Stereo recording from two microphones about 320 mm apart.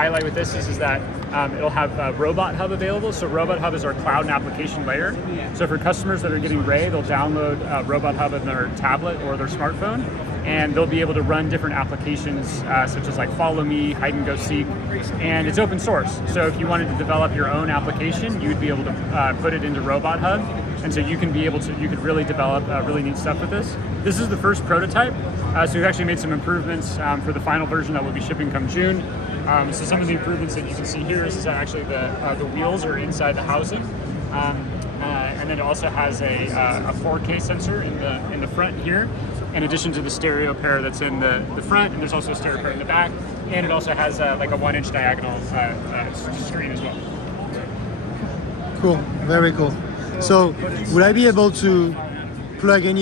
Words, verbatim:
Highlight with this is, is that um, it'll have uh, Robot Hub available. So Robot Hub is our cloud and application layer. So for customers that are getting Ray, they'll download uh, Robot Hub in their tablet or their smartphone, and they'll be able to run different applications uh, such as like Follow Me, Hide and Go Seek, and it's open source. So if you wanted to develop your own application, you would be able to uh, put it into Robot Hub, and so you can be able to, you could really develop uh, really neat stuff with this. This is the first prototype, uh, so we've actually made some improvements um, for the final version that will be shipping come June. Um, so some of the improvements that you can see here is, is that actually the, uh, the wheels are inside the housing. Um, uh, and then it also has a, uh, a four K sensor in the, in the front here, in addition to the stereo pair that's in the, the front, and there's also a stereo pair in the back. And it also has uh, like a one inch diagonal uh, uh, screen as well. Cool, very cool. So would I be able to plug any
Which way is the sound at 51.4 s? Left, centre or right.
Centre.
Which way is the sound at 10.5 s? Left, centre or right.
Centre.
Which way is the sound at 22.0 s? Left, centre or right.
Centre.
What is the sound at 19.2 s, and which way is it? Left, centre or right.
Speech, centre.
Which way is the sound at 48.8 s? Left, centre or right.
Centre.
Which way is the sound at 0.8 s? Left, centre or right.
Centre.